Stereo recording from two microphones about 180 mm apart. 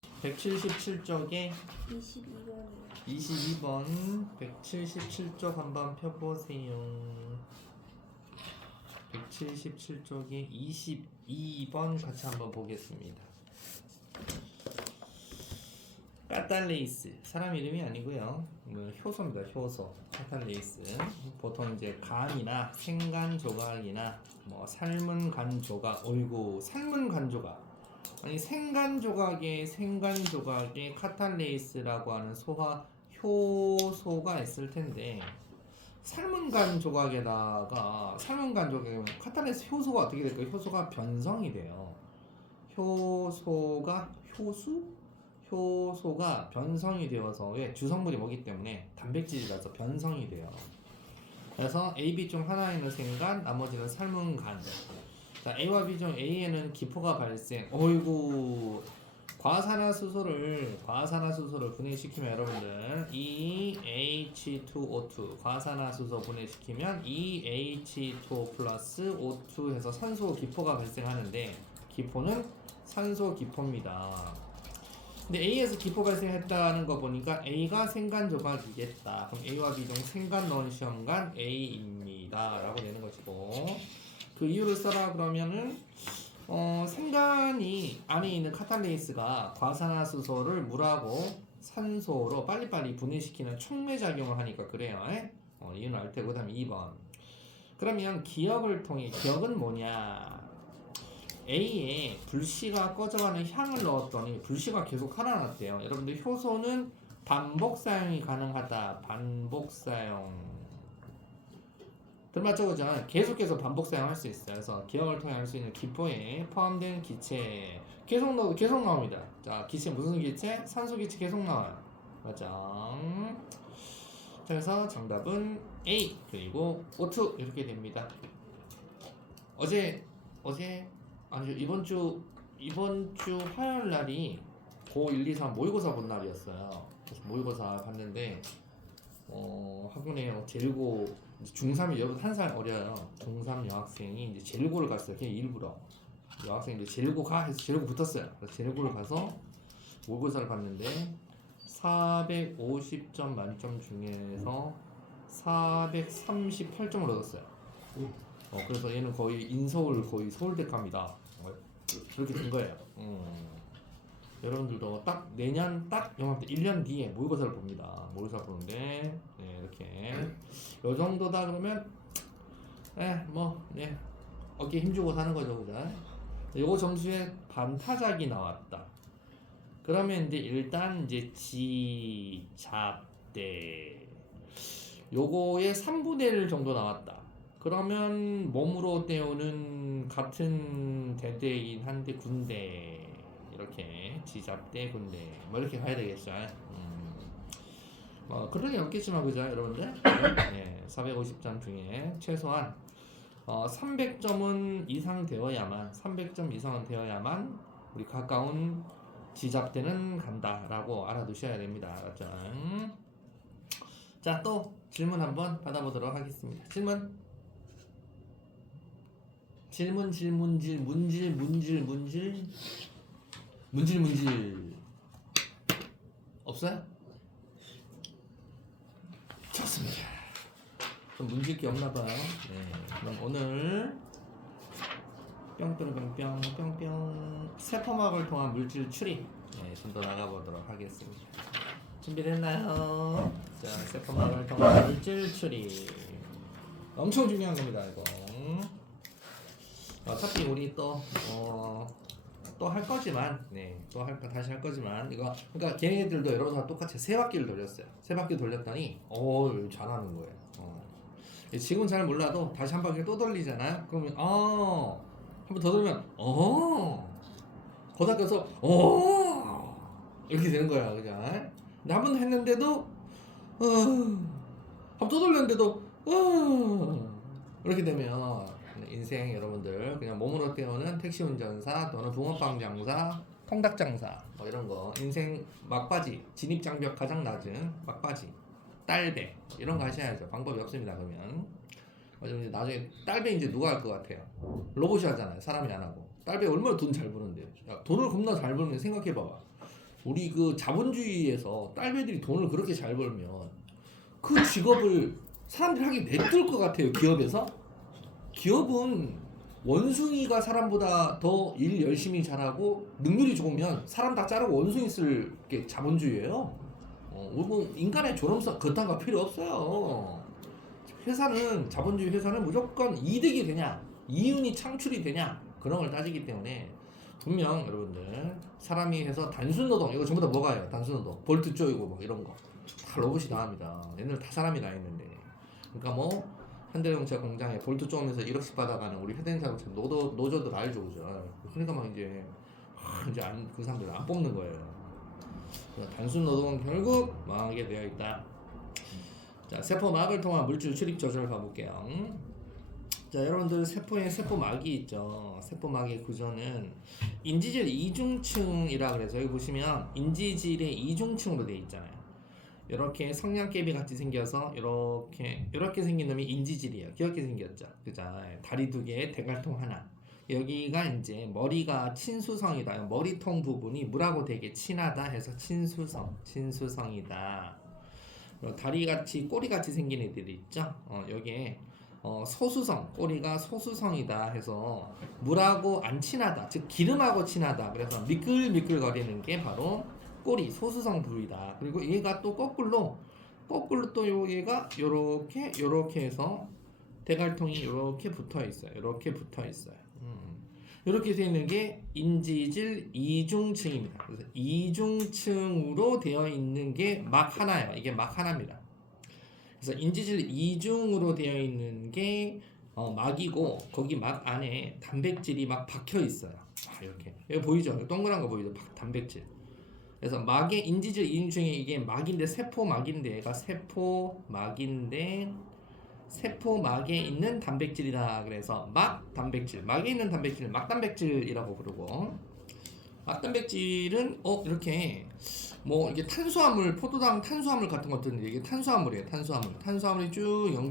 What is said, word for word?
백칠십칠 쪽에 이십이 번이요. 이십이 번 백칠십칠 쪽 한번 펴보세요. 백칠십칠 쪽에 이십이 번 같이 한번 보겠습니다. 까탈레이스 사람 이름이 아니고요. 효소입니다. 효소. 까탈레이스 보통 이제 간이나 생간 조각이나 뭐 삶은 간 조각, 어이구 삶은 간 조각. 아니 생간 조각에 생간 조각에 카탈레이스라고 하는 소화 효소가 있을 텐데 삶은 간 조각에다가 삶은 간 조각이면 카탈레이스 효소가 어떻게 될까요? 효소가 변성이 돼요. 효소가 효수? 효소가 변성이 되어서 왜? 주성분이 뭐기 때문에 단백질이라서 변성이 돼요. 그래서 A, B 중 하나에는 생간, 나머지는 삶은 간. 자, A와 B 중 A에는 기포가 발생. 어이구 과산화수소를 과산화수소를 분해시키면 여러분들 이 에이치 투 오 투 과산화수소 분해시키면 이 에이치 투 오 플러스 오 투 해서 산소 기포가 발생하는데 기포는 산소 기포입니다. 근데 A에서 기포 발생했다는 거 보니까 A가 생간 조각이겠다. 그럼 A와 B 중 생간 넣은 시험관 A입니다. 라고 되는 것이고 그 이유를 써라 그러면은 어, 생간이 안에 있는 카탈레이스가 과산화수소를 물하고 산소로 빨리빨리 분해시키는 촉매작용을 하니까 그래요. 어, 이유는 알 테고. 그 다음에 이 번 그러면 기억을 통해 기억은 뭐냐 A에 불씨가 꺼져가는 향을 넣었더니 불씨가 계속 살아났대요. 여러분들 효소는 반복 사용이 가능하다. 반복 사용 들맞죠? 그죠? 계속해서 반복 사용할 수 있어요. 그래서 기억을 통해 할 수 있는 기포에 포함된 기체 계속 넣어도 계속 나옵니다. 자, 기체 무슨 기체? 산소 기체 계속 나와요. 맞죠? 자, 그래서 정답은 A 그리고 오 투 이렇게 됩니다. 어제 어제 아니죠. 이번 주 이번 주 화요일 날이 고일, 이, 삼 모의고사 본 날이었어요. 그래서 모의고사 봤는데 어, 학원에 제일고 중삼이 여러분 한 살 어려요. 중삼 여학생이 이제 제일고를 갔어요. 그냥 일부러 여학생이 이제 제일고 가 해서 제일고 붙었어요. 그래서 제일고를 가서 모의고사를 봤는데 사백오십 점 만점 중에서 사백삼십팔 점을 얻었어요. 어, 그래서 얘는 거의 인서울 거의 서울대 갑니다. 어, 그렇게 된 거예요. 음. 여러분들도 딱 내년 딱 영합 때 일 년 뒤에 모의고사를 봅니다. 모의고사 보는데 네, 이렇게 요 정도다 그러면 네, 뭐 네, 어깨 힘주고 사는 거죠, 그죠? 요거 점수에 반타작이 나왔다. 그러면 이제 일단 이제 지잡대 요거의 삼분의 일 정도 나왔다. 그러면 몸으로 때우는 같은 대대이긴 한데 군대 이렇게 지잡대 군대 뭐 이렇게 가야 되겠죠. 음. 뭐 그런 게 없겠지만 그죠 여러분들? 네, 사백오십 점 중에 최소한 어, 삼백 점은 이상 되어야만 삼백 점 이상은 되어야만 우리 가까운 지잡대는 간다라고 알아두셔야 됩니다. 알았죠? 음. 자, 또 질문 한번 받아보도록 하겠습니다. 질문 질문 질문질 문질 문질 문질 문질 문질 없어요? 좋습니다. 좀 문질 게 없나 봐요. 네. 그럼 오늘 뿅뿅뿅뿅 뿅뿅 세포막을 통한 물질 추리 네, 좀 더 나가보도록 하겠습니다. 준비됐나요? 자, 세포막을 통한 물질 추리 엄청 중요한 겁니다. 이거 어차피 우리 또 어, 또 할 거지만 네, 또 할 거 다시 할 거지만 이거 그러니까 걔네들도 여러분과 똑같이 세 바퀴를 돌렸어요. 세 바퀴 돌렸더니 오 잘하는 거예요. 어. 지금 잘 몰라도 다시 한 바퀴 또 돌리잖아요. 그러면 어 한 번 더 돌면 어 고등학교에서 어 이렇게 되는 거야, 그죠? 근데 한 번 했는데도 어 한 번 또 돌렸는데도 어 이렇게 되면 인생 여러분들 그냥 몸으로 때우는 택시 운전사 또는 붕어빵 장사, 통닭 장사 뭐 이런 거 인생 막바지 진입 장벽 가장 낮은 막바지 딸배 이런 거 하셔야죠. 방법이 없습니다. 그러면 이제 나중에 딸배 이제 누가 할 것 같아요? 로봇이 하잖아요. 사람이 안 하고. 딸배 얼마나 돈 잘 버는데요. 야, 돈을 겁나 잘 벌면 생각해봐봐. 우리 그 자본주의에서 딸배들이 돈을 그렇게 잘 벌면 그 직업을 사람들이 하기 내둘 것 같아요. 기업에서. 기업은 원숭이가 사람보다 더 일 열심히 잘하고 능률이 좋으면 사람 다 자르고 원숭이 쓸 게 자본주의예요. 어, 뭐 인간의 존엄성 그딴 거 필요 없어요. 회사는 자본주의 회사는 무조건 이득이 되냐, 이윤이 창출이 되냐 그런 걸 따지기 때문에 분명 여러분들 사람이 해서 단순 노동 이거 전부 다 뭐가요? 단순 노동 볼트 쪼이고 뭐 이런 거 다 로봇이 다 합니다. 얘네들 다 사람이 나 있는데 그러니까 뭐 현대자동차 공장에 볼트 쪼으면서 일억씩 받아가는 우리 현대자동차 노조, 노조들 알죠, 그죠? 그러니까 막 이제, 아, 이제 안, 그 사람들 안 뽑는 거예요. 단순 노동은 결국 망하게 되어 있다. 자, 세포막을 통한 물질 출입 조절을 봐볼게요. 자, 여러분들 세포에 세포막이 있죠. 세포막의 구조는 인지질 이중층이라 그래서 여기 보시면 인지질의 이중층으로 되어 있잖아요. 이렇게 성냥개비 같이 생겨서 이렇게 이렇게 생긴 놈이 인지질이에요. 귀엽게 생겼죠, 그죠? 다리 두 개, 대갈통 하나. 여기가 이제 머리가 친수성이다. 머리통 부분이 물하고 되게 친하다 해서 친수성, 친수성이다. 다리 같이 꼬리 같이 생긴 애들이 있죠. 어, 여기에 어, 소수성, 꼬리가 소수성이다 해서 물하고 안 친하다, 즉 기름하고 친하다. 그래서 미끌미끌거리는 게 바로 꼬리 소수성 부위다. 그리고 얘가 또 거꾸로 거꾸로 또 요 얘가 요렇게 요렇게 해서 대갈통이 요렇게 붙어 있어요. 요렇게 붙어 있어요. 음. 요렇게 되어 있는 게 인지질 이중층입니다. 그래서 이중층으로 되어 있는 게 막 하나예요. 이게 막 하나입니다. 그래서 인지질 이중으로 되어 있는 게 어, 막이고 거기 막 안에 단백질이 막 박혀 있어요. 아, 이렇게 여기 보이죠? 동그란 거 보이죠? 단백질. 그래서 막의 인지질 이중층에 이게 막인데 세포막인데 얘가 세포막인데 세포막에 있는 단백질이다. 그래서 막 단백질, 막에 있는 단백질을 막단백질이라고 부르고 막단백질은 어 이렇게 뭐 이게 탄수화물, 포도당 탄수화물 같은 것들은 이게 탄수화물이에요. 탄수화물, 탄수화물이 쭉 연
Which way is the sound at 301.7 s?
45° left (ahead or behind).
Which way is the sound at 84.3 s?
40° left (ahead or behind).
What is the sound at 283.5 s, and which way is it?
Speech, 60° left (ahead or behind).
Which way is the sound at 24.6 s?
50° left (ahead or behind).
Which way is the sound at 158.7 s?
45° left (ahead or behind).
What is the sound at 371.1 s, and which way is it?
Speech, 45° left (ahead or behind).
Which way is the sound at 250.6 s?
40° left (ahead or behind).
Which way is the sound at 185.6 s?
40° left (ahead or behind).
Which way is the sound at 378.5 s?
50° left (ahead or behind).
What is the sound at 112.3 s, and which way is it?
Speech, 40° left (ahead or behind).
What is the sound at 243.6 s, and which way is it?
Speech, 75° left (ahead or behind).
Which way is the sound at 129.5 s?
45° left (ahead or behind).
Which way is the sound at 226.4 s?
40° left (ahead or behind).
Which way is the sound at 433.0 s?
45° left (ahead or behind).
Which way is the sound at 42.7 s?
45° left (ahead or behind).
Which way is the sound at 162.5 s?
45° left (ahead or behind).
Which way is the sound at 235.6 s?
40° left (ahead or behind).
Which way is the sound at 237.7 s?
40° left (ahead or behind).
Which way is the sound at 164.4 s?
45° left (ahead or behind).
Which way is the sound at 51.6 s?
45° left (ahead or behind).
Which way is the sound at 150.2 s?
45° left (ahead or behind).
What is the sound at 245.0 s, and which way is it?
Speech, 35° left (ahead or behind).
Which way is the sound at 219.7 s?
40° left (ahead or behind).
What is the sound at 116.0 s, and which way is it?
Speech, 40° left (ahead or behind).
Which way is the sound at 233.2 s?
40° left (ahead or behind).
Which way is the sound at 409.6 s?
45° left (ahead or behind).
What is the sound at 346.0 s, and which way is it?
Speech, 45° left (ahead or behind).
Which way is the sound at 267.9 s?
45° left (ahead or behind).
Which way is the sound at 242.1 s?
35° left (ahead or behind).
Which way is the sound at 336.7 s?
45° left (ahead or behind).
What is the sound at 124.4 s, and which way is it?
Speech, 45° left (ahead or behind).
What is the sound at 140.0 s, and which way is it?
Speech, 45° left (ahead or behind).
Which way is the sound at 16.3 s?
40° left (ahead or behind).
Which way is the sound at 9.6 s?
40° left (ahead or behind).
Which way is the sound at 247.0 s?
45° left (ahead or behind).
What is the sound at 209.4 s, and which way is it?
Speech, 40° left (ahead or behind).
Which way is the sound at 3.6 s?
40° left (ahead or behind).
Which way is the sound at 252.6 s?
40° left (ahead or behind).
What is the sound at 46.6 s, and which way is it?
Speech, 45° left (ahead or behind).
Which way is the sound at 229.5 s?
45° left (ahead or behind).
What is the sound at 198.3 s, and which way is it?
Speech, 40° left (ahead or behind).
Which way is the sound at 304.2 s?
45° left (ahead or behind).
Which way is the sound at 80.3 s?
45° left (ahead or behind).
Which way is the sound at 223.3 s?
40° left (ahead or behind).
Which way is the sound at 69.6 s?
40° left (ahead or behind).